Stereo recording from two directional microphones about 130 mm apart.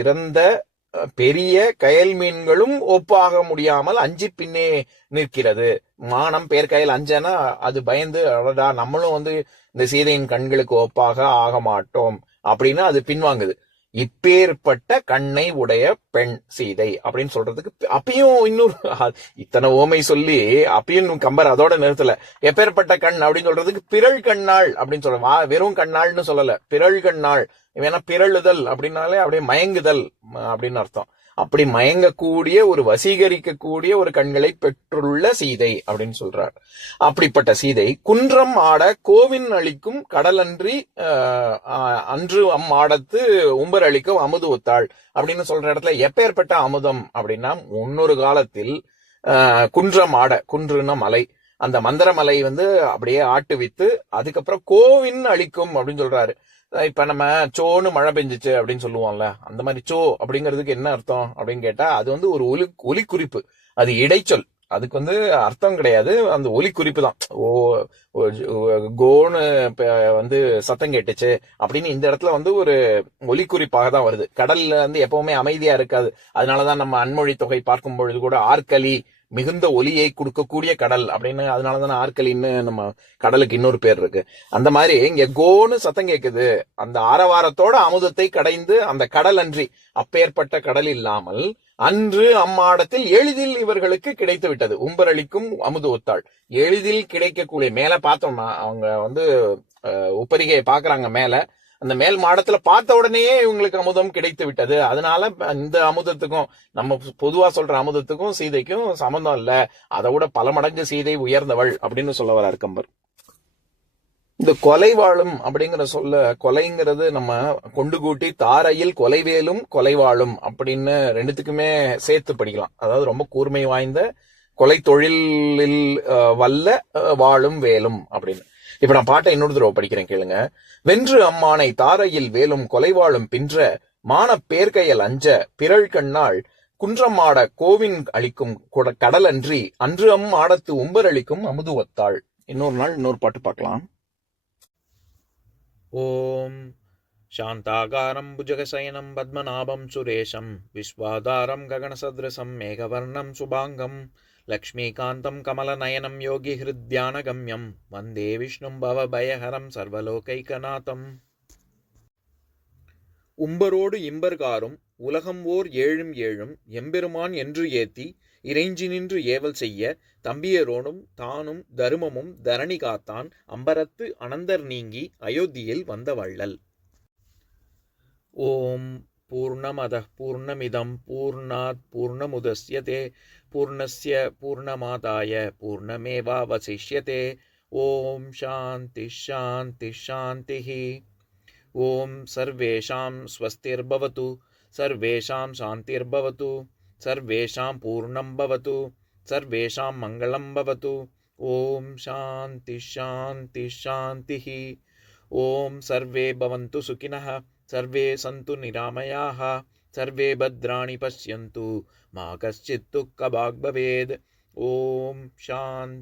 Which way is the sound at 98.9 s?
25° right (ahead or behind).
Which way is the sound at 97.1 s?
40° right (ahead or behind).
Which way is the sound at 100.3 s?
40° right (ahead or behind).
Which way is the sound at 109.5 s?
25° right (ahead or behind).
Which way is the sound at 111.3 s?
30° right (ahead or behind).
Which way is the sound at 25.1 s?
30° right (ahead or behind).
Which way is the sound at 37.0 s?
50° right (ahead or behind).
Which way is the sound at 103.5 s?
35° right (ahead or behind).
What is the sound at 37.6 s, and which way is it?
Speech, 35° right (ahead or behind).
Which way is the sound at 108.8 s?
40° right (ahead or behind).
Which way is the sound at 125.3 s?
20° right (ahead or behind).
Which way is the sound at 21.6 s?
25° right (ahead or behind).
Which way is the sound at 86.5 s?
30° right (ahead or behind).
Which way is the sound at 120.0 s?
35° right (ahead or behind).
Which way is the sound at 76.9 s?
25° right (ahead or behind).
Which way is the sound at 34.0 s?
40° right (ahead or behind).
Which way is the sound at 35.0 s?
30° right (ahead or behind).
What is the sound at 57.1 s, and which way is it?
Speech, 25° right (ahead or behind).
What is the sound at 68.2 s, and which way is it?
Speech, 30° right (ahead or behind).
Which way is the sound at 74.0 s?
45° right (ahead or behind).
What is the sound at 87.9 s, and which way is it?
Speech, 45° right (ahead or behind).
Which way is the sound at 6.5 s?
40° right (ahead or behind).